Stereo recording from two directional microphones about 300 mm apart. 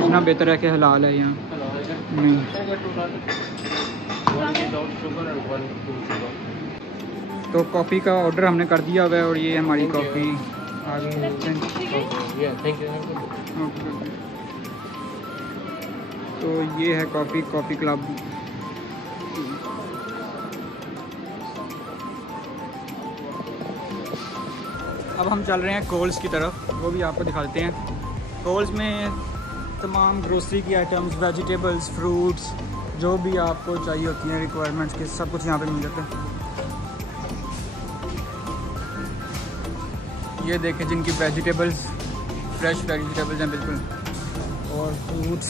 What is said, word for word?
इतना बेहतर है कि हलाल है यहाँ नहीं। तो कॉफ़ी का ऑर्डर हमने कर दिया हुआ है और ये हमारी कॉफ़ी आ गई है। तो ये है कॉफ़ी कॉफ़ी क्लब। अब हम चल रहे हैं कोल्स की तरफ, वो भी आपको दिखाते हैं। कोल्स में तमाम ग्रोसरी की आइटम्स, वेजिटेबल्स, फ्रूट्स, जो भी आपको चाहिए होती हैं रिक्वायरमेंट्स के, सब कुछ यहाँ पे मिल जाता है। ये देखें जिनकी वेजिटेबल्स फ्रेश वेजिटेबल्स हैं बिल्कुल, और फ्रूट्स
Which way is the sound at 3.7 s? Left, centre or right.
Centre.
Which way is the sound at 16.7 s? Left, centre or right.
Centre.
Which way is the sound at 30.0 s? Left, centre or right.
Left.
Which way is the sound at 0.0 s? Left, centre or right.
Centre.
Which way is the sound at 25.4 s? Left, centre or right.
Centre.